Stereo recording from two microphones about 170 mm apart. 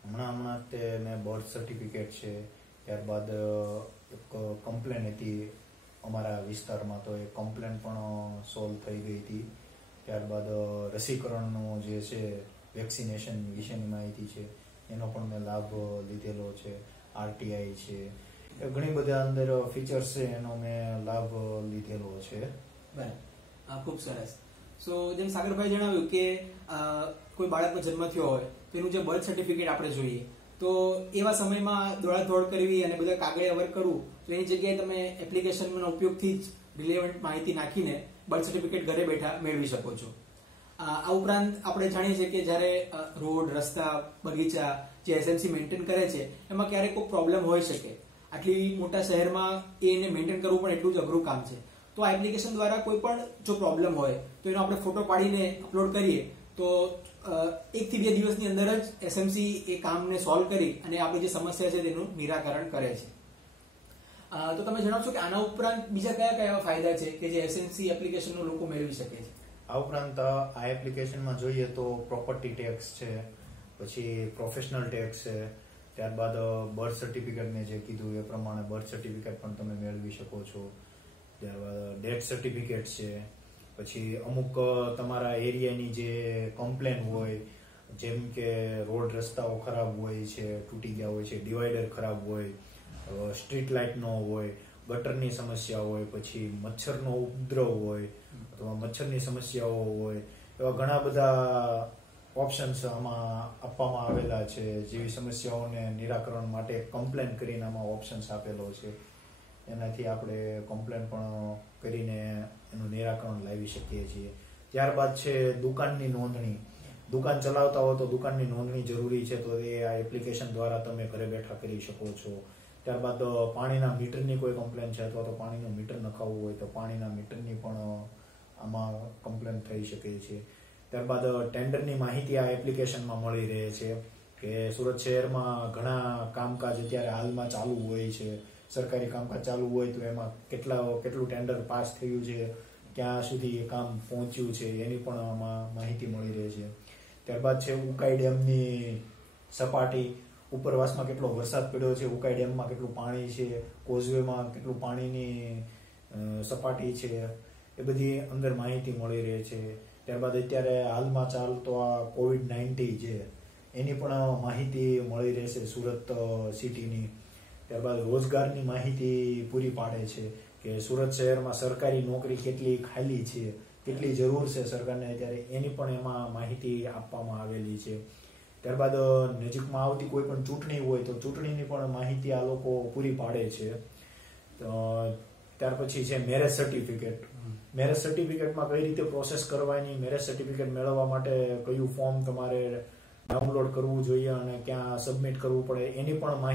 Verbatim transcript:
હમણાં હમણાં તે મેં બર્થ સર્ટિફિકેટ છે, ત્યારબાદ એક કમ્પ્લેન હતી અમારા વિસ્તારમાં, તો એ કમ્પ્લેન પણ સોલ્વ થઈ ગઈ હતી. ત્યારબાદ રસીકરણનું જે છે વેક્સિનેશન વિશેની માહિતી છે એનો પણ મેં લાભ લીધેલો છે. આરટીઆઈ છે, ઘણી બધા અંદર ફીચર્સ છે એનો મેં લાભ લીધેલો છે. બરાબર, ખૂબ સરસ. સો જેમ સાગરભાઈ જણાવ્યું કે કોઈ બાળકનો જન્મ થયો હોય તો એનું જે બર્થ સર્ટિફિકેટ આપણે જોઈએ, તો એવા સમયમાં દોડાદોડ કરવી અને બધા કાગળિયા વર્ક કરવું, તો એની જગ્યાએ તમે એપ્લિકેશનના ઉપયોગથી જ રિલેવન્ટ માહિતી નાખીને બર્થ સર્ટિફિકેટ ઘરે બેઠા મેળવી શકો છો. આ ઉપરાંત આપણે જાણીએ છીએ કે જ્યારે રોડ, રસ્તા, બગીચા જે એસએમસી મેન્ટેન કરે છે એમાં ક્યારેક કોઈ પ્રોબ્લેમ હોઈ શકે. આટલી મોટા શહેરમાં એને મેન્ટેન કરવું પણ એટલું જ અઘરું કામ છે. તો આ એપ્લિકેશન દ્વારા કોઈ પણ જો પ્રોબ્લેમ હોય તો એનો આપણે ફોટો પાડીને અપલોડ કરીએ તો એક થી બે દિવસની અંદર જ એસએમસી એ કામને સોલ્વ કરી અને આપણી જે સમસ્યા છે તેનું નિરાકરણ કરે છે. તો તમે જણાવશો કે આના ઉપરાંત બીજા કયા કયા ફાયદા છે કે જે એસએમસી એપ્લિકેશનનો લોકો મેળવી શકે છે? આ ઉપરાંત આ એપ્લિકેશનમાં જોઈએ તો પ્રોપર્ટી ટેક્સ છે, પછી પ્રોફેશનલ ટેક્સ છે, ત્યારબાદ બર્થ સર્ટિફિકેટ મેં જે કીધું એ પ્રમાણે બર્થ સર્ટિફિકેટ પણ તમે મેળવી શકો છો. ત્યારબાદ ડેથ સર્ટિફિકેટ છે, પછી અમુક તમારા એરિયાની જે કમ્પ્લેન હોય, જેમ કે રોડ રસ્તાઓ ખરાબ હોય છે, તૂટી ગયા હોય છે, ડિવાઈડર ખરાબ હોય, સ્ટ્રીટ લાઇટ ન હોય, ગટરની સમસ્યા હોય, પછી મચ્છરનો ઉપદ્રવ હોય અથવા મચ્છરની સમસ્યાઓ હોય, એવા ઘણા બધા ઓપ્શન્સ આમાં આપવામાં આવેલા છે. જેવી સમસ્યાઓને નિરાકરણ માટે કમ્પ્લેન કરીને આમાં ઓપ્શન્સ આપેલો છે. એનાથી આપણે કમ્પ્લેન પણ કરીને એનું નિરાકરણ લાવી શકીએ છીએ. ત્યારબાદ છે દુકાનની નોંધણી. દુકાન ચલાવતા હો તો દુકાનની નોંધણી જરૂરી છે, તો એ આ એપ્લિકેશન દ્વારા તમે ઘરે બેઠા કરી શકો છો. ત્યારબાદ પાણીના મીટરની કોઈ કમ્પ્લેન છે અથવા તો પાણીનું મીટર નખાવવું હોય તો પાણીના મીટરની પણ આમાં કમ્પ્લેન થઈ શકે છે. ત્યારબાદ ટેન્ડરની માહિતી આ એપ્લિકેશનમાં મળી રહે છે કે સુરત શહેરમાં ઘણા કામકાજ અત્યારે હાલમાં ચાલુ હોય છે. સરકારી કામકાજ ચાલુ હોય તો એમાં કેટલા કેટલું ટેન્ડર પાસ થયું છે, ક્યાં સુધી એ કામ પહોંચ્યું છે, એની પણ આમાં માહિતી મળી રહે છે. ત્યારબાદ છે ઉકાઈ ડેમની સપાટી, ઉપરવાસમાં કેટલો વરસાદ પડ્યો છે, ઉકાઈ ડેમમાં કેટલું પાણી છે, કોઝવેમાં કેટલું પાણીની સપાટી છે, એ બધી અંદર માહિતી મળી રહે છે. ત્યારબાદ અત્યારે હાલમાં ચાલતો આ કોવિડ નાઇન્ટીન છે એની પણ માહિતી મળી રહેશે સુરત સિટીની. ત્યારબાદ રોજગારની માહિતી પૂરી પાડે છે કે સુરત શહેરમાં સરકારી નોકરી કેટલી ખાલી છે, કેટલી જરૂર છે સરકારને અત્યારે, એની પણ એમાં માહિતી આપવામાં આવેલી છે. ત્યારબાદ નજીકમાં આવતી કોઈ પણ ચૂંટણી હોય તો ચૂંટણીની પણ માહિતી આ લોકો પૂરી પાડે છે. ત્યાર પછી છે મેરેજ સર્ટિફિકેટ. મેરેજ સર્ટિફિકેટમાં કઈ રીતે પ્રોસેસ કરવાની, મેરેજ સર્ટિફિકેટ મેળવવા માટે કયું ફોર્મ તમારે ડાઉનલોડ કરવું જોઈએ અને ક્યાં સબમિટ કરવું પડે, એની પણ માહિતી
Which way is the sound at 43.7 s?
20° right (ahead or behind).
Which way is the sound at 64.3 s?
20° right (ahead or behind).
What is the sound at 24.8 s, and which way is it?
Speech, 20° right (ahead or behind).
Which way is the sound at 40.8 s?
20° right (ahead or behind).